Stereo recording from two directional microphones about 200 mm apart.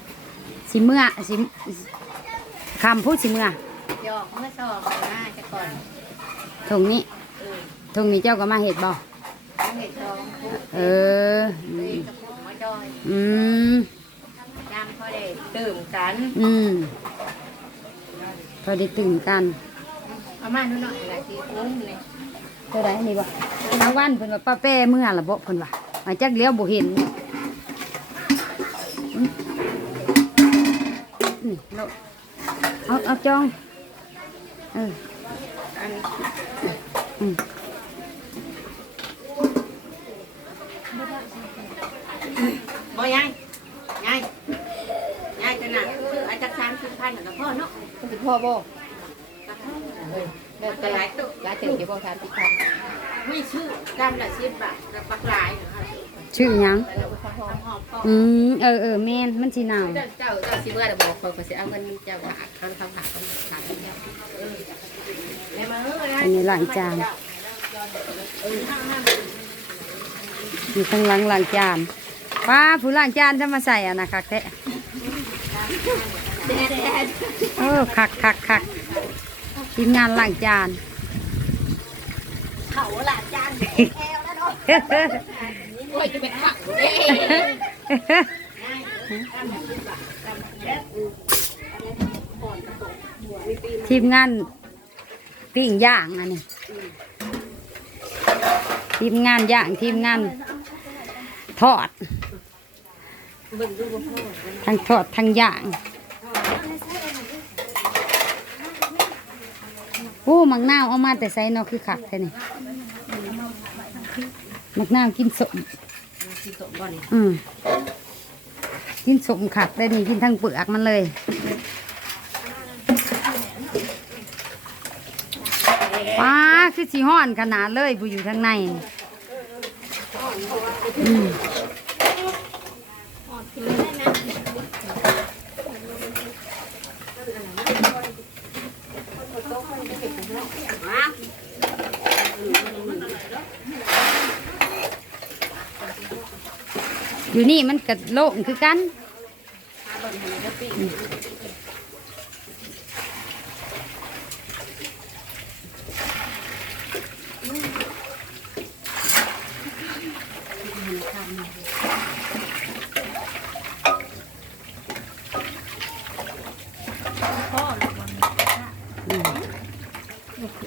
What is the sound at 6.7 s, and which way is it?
Speech, 20° left (ahead or behind).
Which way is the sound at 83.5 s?
10° right (ahead or behind).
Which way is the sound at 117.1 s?
15° left (ahead or behind).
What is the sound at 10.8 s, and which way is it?
Speech, 20° left (ahead or behind).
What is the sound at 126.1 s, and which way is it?
Speech, centre (ahead or behind).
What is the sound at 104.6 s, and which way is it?
A child's voice, 5° left (ahead or behind).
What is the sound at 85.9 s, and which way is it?
Speech, 25° left (ahead or behind).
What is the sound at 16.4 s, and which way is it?
Speech, 20° left (ahead or behind).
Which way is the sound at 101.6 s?
10° left (ahead or behind).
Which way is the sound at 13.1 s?
15° left (ahead or behind).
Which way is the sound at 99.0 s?
5° left (ahead or behind).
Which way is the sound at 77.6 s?
5° right (ahead or behind).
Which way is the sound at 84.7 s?
10° right (ahead or behind).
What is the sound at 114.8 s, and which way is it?
Speech, 30° left (ahead or behind).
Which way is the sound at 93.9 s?
5° left (ahead or behind).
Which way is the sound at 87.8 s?
5° right (ahead or behind).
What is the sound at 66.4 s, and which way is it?
Speech, 10° left (ahead or behind).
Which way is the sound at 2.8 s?
10° left (ahead or behind).